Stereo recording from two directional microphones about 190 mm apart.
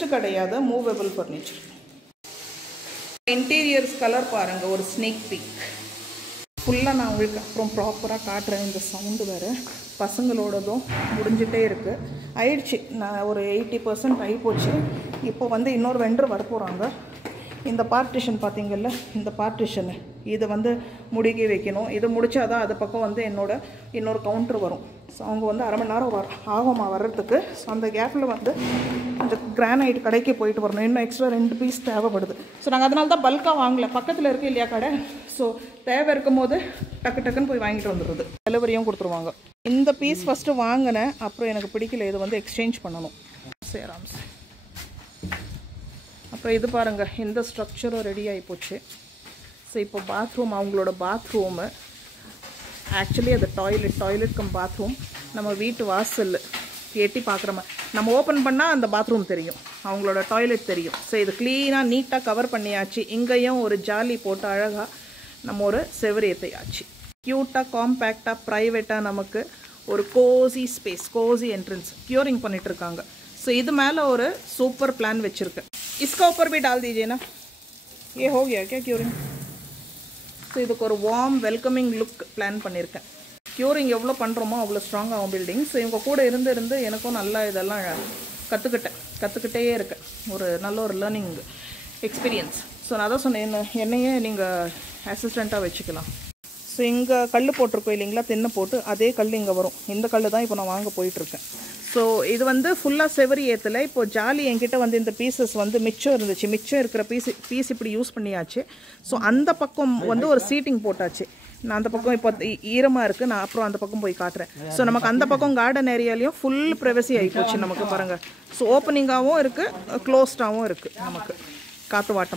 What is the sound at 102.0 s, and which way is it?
Sizzle, 5° left (ahead or behind).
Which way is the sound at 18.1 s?
Centre (ahead or behind).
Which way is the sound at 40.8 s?
Centre (ahead or behind).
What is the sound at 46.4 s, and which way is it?
Speech, 5° right (ahead or behind).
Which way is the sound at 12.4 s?
15° right (ahead or behind).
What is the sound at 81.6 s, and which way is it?
Speech, centre (ahead or behind).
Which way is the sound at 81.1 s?
Centre (ahead or behind).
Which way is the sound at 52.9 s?
10° right (ahead or behind).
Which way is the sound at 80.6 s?
10° left (ahead or behind).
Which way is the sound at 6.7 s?
Centre (ahead or behind).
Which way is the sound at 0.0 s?
Centre (ahead or behind).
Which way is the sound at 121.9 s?
Centre (ahead or behind).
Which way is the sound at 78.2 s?
Centre (ahead or behind).